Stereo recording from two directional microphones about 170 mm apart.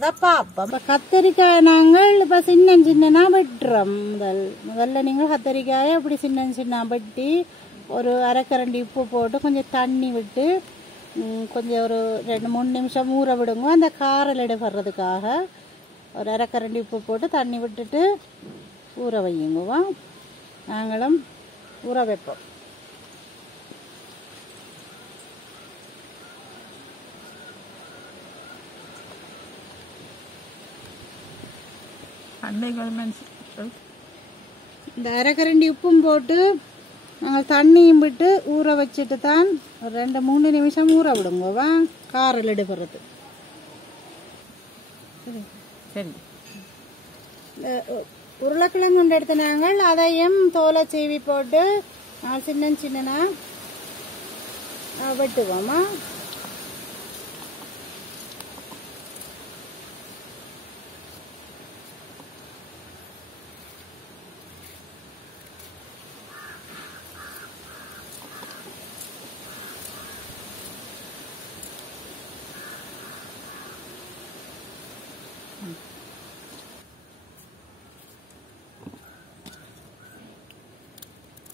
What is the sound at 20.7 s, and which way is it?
Speech, 40° left (ahead or behind).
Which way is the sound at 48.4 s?
50° left (ahead or behind).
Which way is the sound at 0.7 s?
30° left (ahead or behind).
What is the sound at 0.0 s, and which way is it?
Speech, centre (ahead or behind).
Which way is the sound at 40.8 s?
30° left (ahead or behind).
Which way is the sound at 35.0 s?
35° left (ahead or behind).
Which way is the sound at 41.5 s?
30° left (ahead or behind).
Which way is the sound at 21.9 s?
50° left (ahead or behind).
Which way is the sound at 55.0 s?
60° left (ahead or behind).